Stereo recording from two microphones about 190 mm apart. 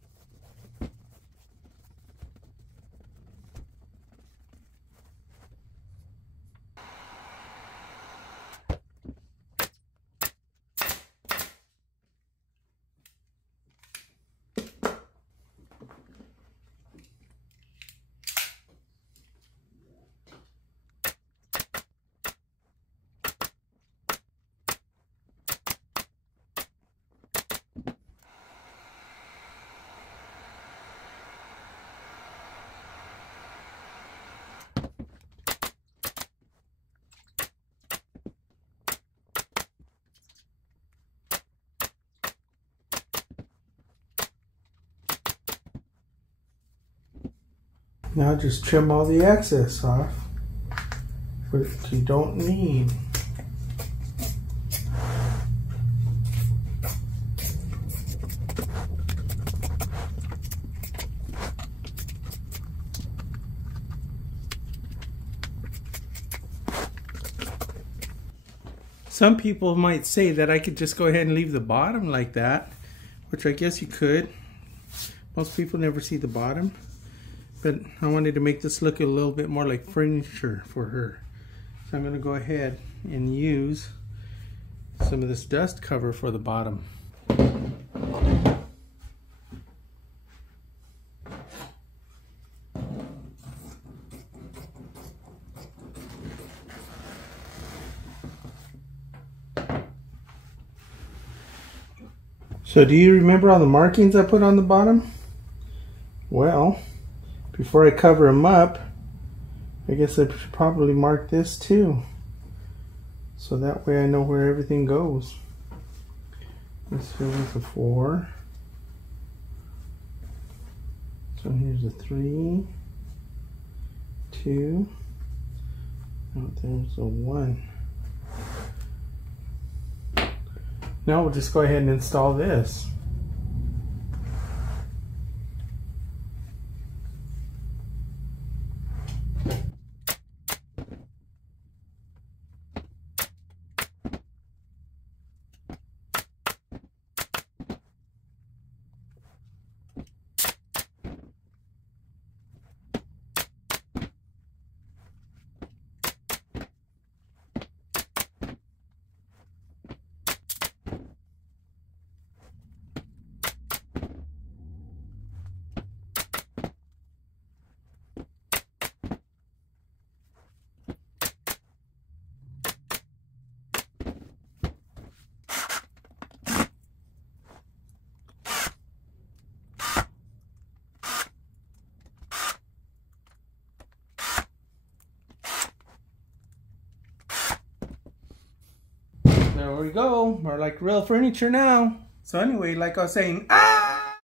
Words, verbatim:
Now just trim all the excess off that you don't need. Some people might say that I could just go ahead and leave the bottom like that, which I guess you could. Most people never see the bottom. But I wanted to make this look a little bit more like furniture for her. So I'm going to go ahead and use some of this dust cover for the bottom. So do you remember all the markings I put on the bottom? Well, before I cover them up, I guess I should probably mark this too, so that way I know where everything goes. This here was a four, so here's a three, two, oh, there's a one. Now we'll just go ahead and install this. There we go. We're like real furniture now. So anyway, like I was saying, ah!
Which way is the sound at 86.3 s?
30° left (ahead or behind).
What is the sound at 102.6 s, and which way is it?
Speech, 40° right (ahead or behind).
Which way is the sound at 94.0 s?
Centre (ahead or behind).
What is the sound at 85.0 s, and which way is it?
Speech, 55° left (ahead or behind).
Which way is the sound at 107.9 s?
30° right (ahead or behind).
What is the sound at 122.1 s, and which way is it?
Speech, 15° right (ahead or behind).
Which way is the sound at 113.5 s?
20° right (ahead or behind).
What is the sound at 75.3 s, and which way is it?
Speech, 55° left (ahead or behind).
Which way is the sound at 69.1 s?
50° left (ahead or behind).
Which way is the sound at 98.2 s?
25° left (ahead or behind).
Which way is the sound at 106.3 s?
30° right (ahead or behind).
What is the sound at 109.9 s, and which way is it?
Speech, 25° right (ahead or behind).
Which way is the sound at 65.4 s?
Centre (ahead or behind).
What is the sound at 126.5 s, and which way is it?
Speech, 25° right (ahead or behind).